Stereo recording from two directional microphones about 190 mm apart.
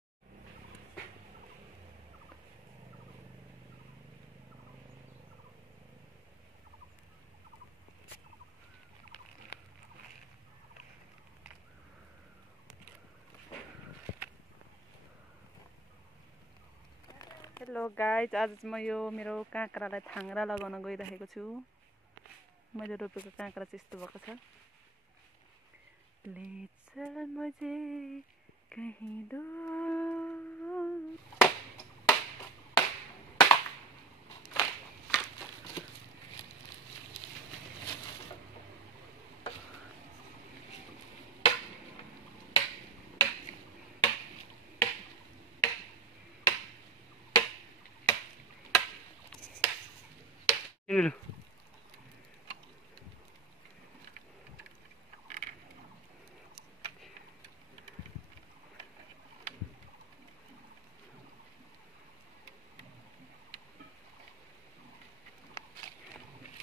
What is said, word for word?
Hello guys, आज चाहिँ म यो मेरो काँक्रालाई थाङ्रा लगाउन गइरहेको छु। मैले रोपेको काँक्रा चाहिँ यस्तो भएको छ। ले चल मुझे कहीं दूर,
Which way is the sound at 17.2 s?
20° left (ahead or behind).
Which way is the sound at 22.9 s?
5° left (ahead or behind).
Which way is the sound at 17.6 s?
5° left (ahead or behind).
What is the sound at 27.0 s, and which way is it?
Speech, 5° left (ahead or behind).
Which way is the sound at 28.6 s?
5° left (ahead or behind).